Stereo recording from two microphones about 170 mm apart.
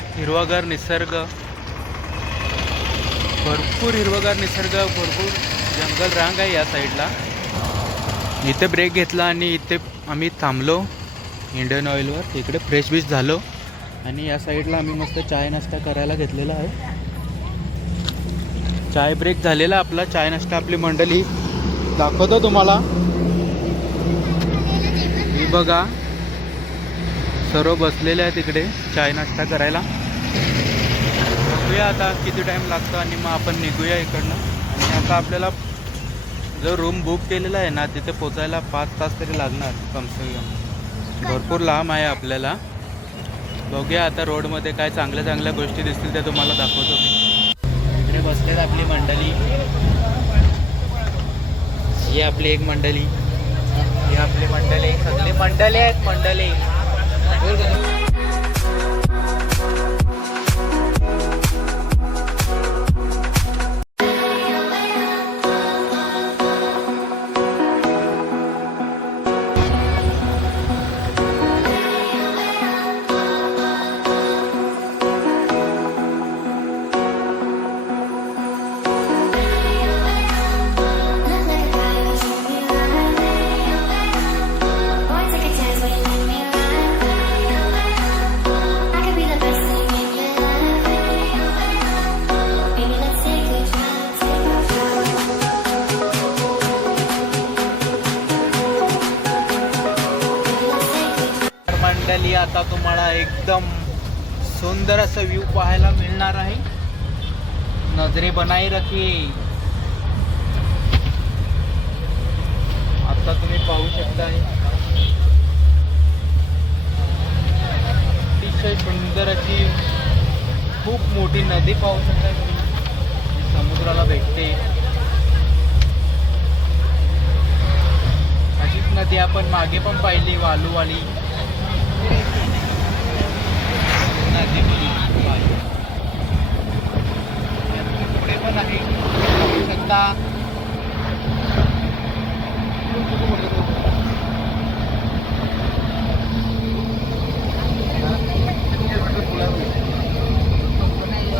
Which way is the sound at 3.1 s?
50° right (ahead or behind).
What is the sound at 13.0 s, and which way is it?
Speech, 10° right (ahead or behind).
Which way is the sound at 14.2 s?
55° left (ahead or behind).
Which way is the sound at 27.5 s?
15° right (ahead or behind).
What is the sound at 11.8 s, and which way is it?
Speech, 30° right (ahead or behind).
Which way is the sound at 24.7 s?
60° right (ahead or behind).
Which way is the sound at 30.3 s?
60° right (ahead or behind).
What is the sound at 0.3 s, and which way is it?
Speech, 5° left (ahead or behind).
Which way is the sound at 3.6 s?
60° right (ahead or behind).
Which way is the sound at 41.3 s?
5° right (ahead or behind).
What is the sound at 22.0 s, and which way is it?
Speech, 30° right (ahead or behind).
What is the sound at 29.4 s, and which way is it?
Speech, 15° right (ahead or behind).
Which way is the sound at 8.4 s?
10° right (ahead or behind).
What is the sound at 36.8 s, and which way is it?
Speech, centre (ahead or behind).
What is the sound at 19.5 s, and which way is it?
Speech, 5° right (ahead or behind).